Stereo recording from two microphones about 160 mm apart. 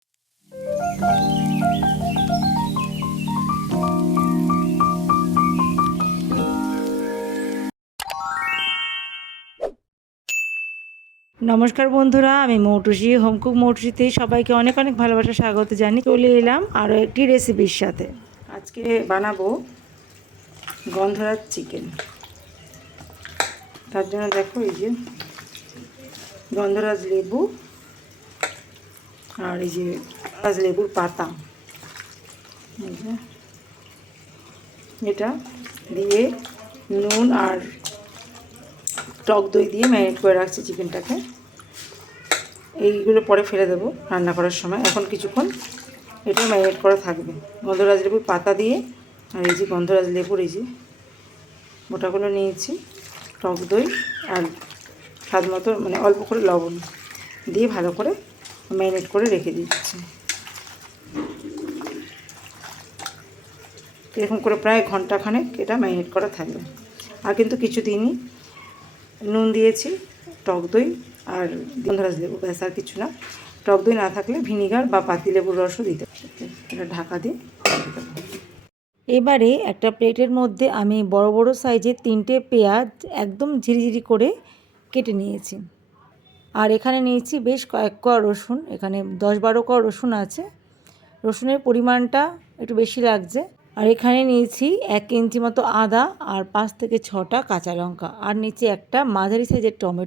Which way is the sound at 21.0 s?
Centre (ahead or behind).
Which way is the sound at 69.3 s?
5° right (ahead or behind).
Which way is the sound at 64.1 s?
5° right (ahead or behind).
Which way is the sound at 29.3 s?
Centre (ahead or behind).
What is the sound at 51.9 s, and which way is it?
Speech, centre (ahead or behind).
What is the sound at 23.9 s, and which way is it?
Speech, centre (ahead or behind).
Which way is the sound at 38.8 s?
5° right (ahead or behind).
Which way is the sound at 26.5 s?
Centre (ahead or behind).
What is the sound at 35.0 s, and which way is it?
Speech, 5° right (ahead or behind).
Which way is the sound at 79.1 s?
45° right (ahead or behind).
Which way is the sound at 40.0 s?
5° right (ahead or behind).